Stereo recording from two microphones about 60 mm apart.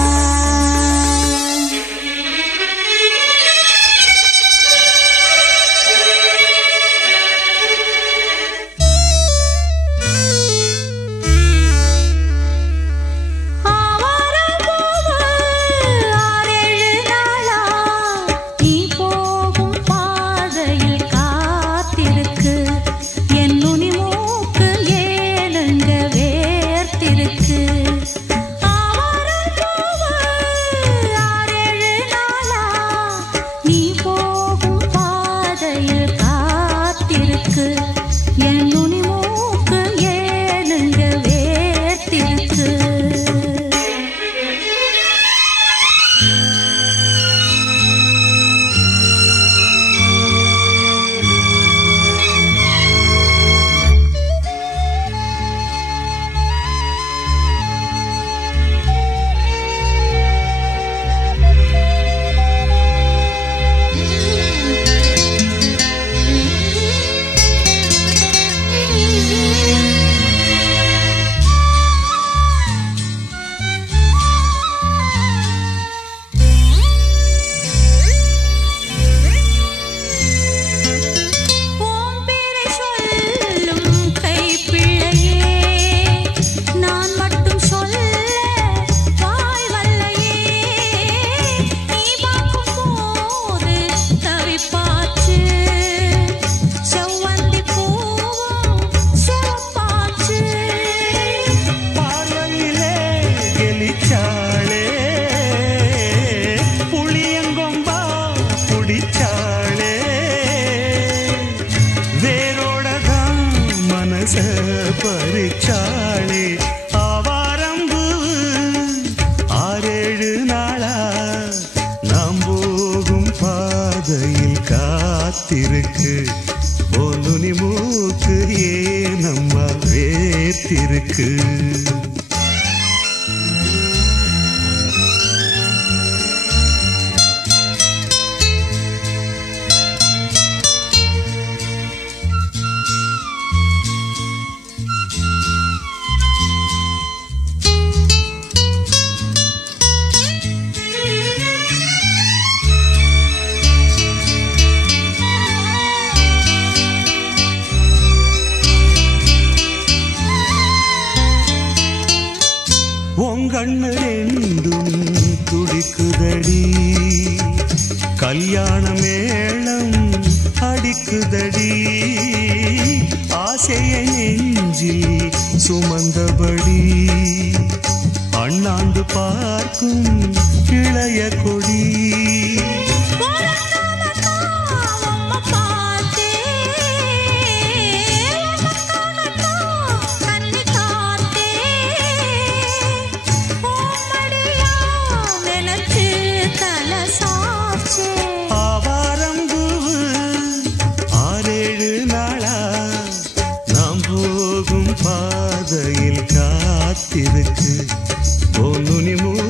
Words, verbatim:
பறிச்சாளே ஆவாரம்பூ ஆறேழு நாளா நாம் போகும் பாதையில் காத்திருக்கு போலுனி மூக்கு ஏன் அம்மா வேர்த்திருக்கு கண்ணு ரெண்டும் துடிக்குதடி கல்யாண மேளம் அடிக்குதடி ஆசையை நெஞ்சில் சுமந்தபடி அண்ணாந்து பார்க்கும் இளைய கொடி பாதையில் காத்திருக்கு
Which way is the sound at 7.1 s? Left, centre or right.
Right.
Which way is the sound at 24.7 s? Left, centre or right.
Right.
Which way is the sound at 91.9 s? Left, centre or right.
Right.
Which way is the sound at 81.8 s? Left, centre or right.
Right.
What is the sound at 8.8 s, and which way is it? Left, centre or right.
Music, centre.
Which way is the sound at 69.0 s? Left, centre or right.
Centre.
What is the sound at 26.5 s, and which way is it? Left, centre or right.
Music, right.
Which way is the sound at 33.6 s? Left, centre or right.
Right.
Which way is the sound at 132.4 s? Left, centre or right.
Right.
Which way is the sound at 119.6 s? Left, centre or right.
Centre.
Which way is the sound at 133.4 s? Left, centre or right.
Right.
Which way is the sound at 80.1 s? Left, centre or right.
Centre.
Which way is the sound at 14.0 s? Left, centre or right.
Centre.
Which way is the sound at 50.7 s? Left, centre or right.
Right.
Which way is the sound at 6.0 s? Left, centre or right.
Right.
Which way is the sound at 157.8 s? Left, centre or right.
Right.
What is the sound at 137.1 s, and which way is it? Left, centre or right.
Music, centre.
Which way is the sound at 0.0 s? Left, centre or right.
Right.